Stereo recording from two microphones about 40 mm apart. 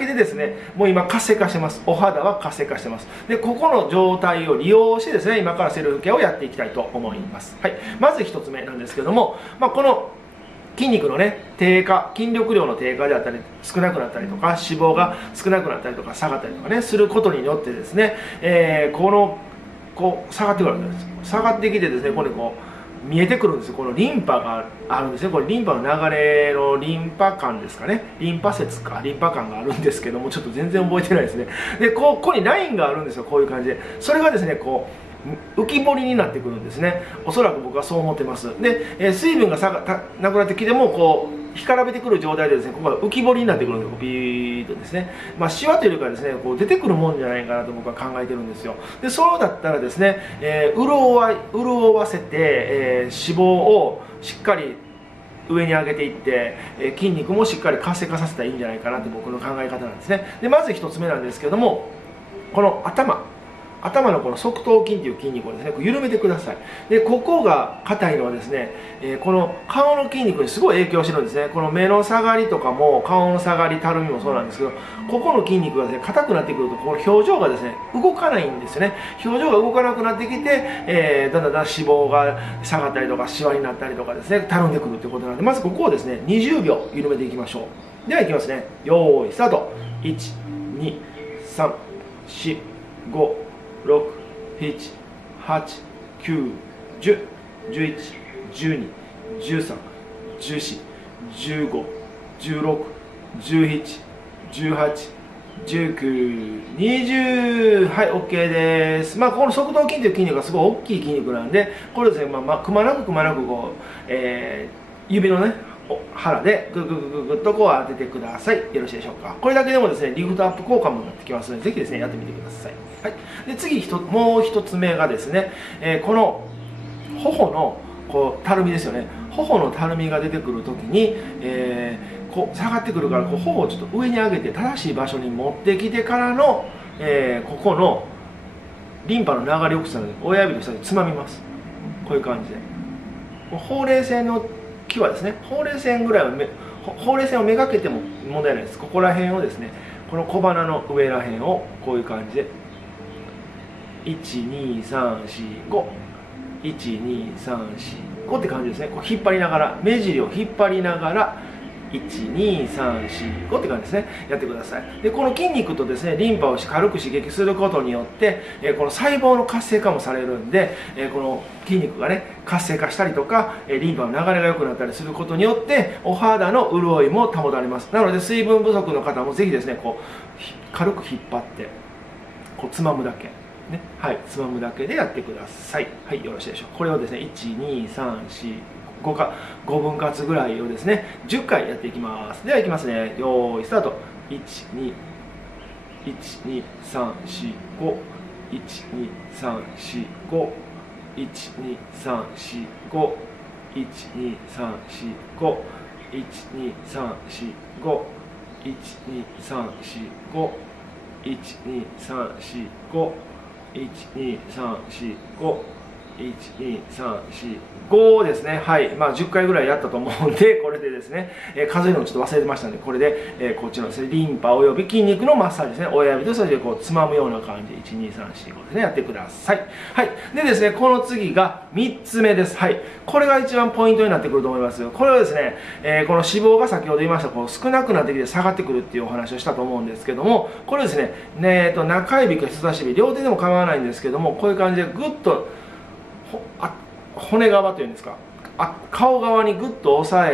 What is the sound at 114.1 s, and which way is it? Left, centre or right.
Speech, centre.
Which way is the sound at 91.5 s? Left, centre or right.
Centre.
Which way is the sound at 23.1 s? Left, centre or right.
Centre.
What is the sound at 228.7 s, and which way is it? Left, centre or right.
A woman's voice, centre.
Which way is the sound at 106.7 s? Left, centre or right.
Centre.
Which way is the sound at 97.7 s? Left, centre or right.
Centre.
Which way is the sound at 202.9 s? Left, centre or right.
Right.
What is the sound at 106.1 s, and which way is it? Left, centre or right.
Speech, centre.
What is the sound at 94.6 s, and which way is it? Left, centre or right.
Speech, centre.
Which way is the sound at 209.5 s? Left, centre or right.
Centre.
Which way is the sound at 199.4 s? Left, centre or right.
Centre.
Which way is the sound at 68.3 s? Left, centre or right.
Centre.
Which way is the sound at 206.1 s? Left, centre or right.
Centre.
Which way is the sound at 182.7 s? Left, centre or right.
Centre.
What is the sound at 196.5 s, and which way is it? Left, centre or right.
A man's voice, centre.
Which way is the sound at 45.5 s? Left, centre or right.
Centre.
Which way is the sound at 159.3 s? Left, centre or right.
Centre.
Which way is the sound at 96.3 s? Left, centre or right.
Right.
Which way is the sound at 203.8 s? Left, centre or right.
Centre.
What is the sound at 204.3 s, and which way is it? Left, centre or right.
Speech, centre.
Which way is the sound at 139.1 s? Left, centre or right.
Centre.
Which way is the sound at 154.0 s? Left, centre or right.
Centre.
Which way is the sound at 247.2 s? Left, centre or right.
Centre.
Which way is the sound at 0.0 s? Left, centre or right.
Centre.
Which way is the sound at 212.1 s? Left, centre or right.
Centre.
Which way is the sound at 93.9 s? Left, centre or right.
Centre.